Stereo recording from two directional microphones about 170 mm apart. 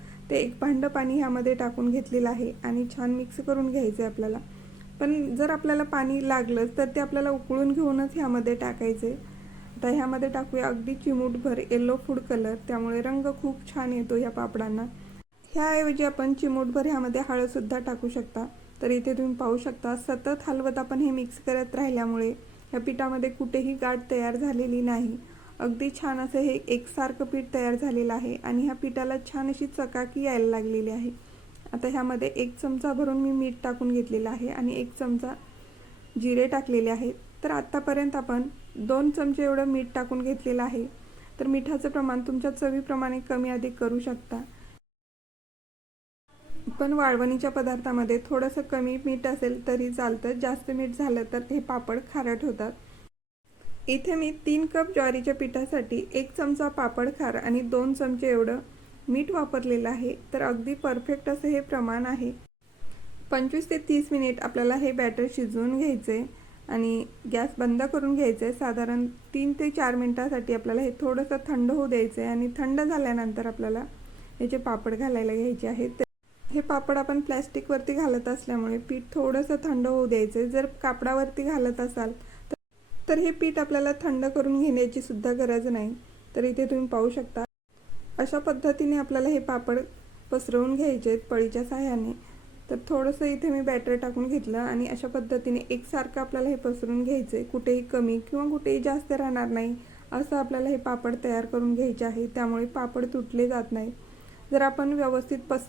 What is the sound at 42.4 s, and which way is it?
A woman's voice, 10° right (ahead or behind).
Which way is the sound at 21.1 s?
15° right (ahead or behind).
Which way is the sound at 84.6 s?
20° right (ahead or behind).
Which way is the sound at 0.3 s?
15° right (ahead or behind).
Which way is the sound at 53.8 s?
15° right (ahead or behind).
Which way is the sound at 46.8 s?
20° right (ahead or behind).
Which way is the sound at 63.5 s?
20° right (ahead or behind).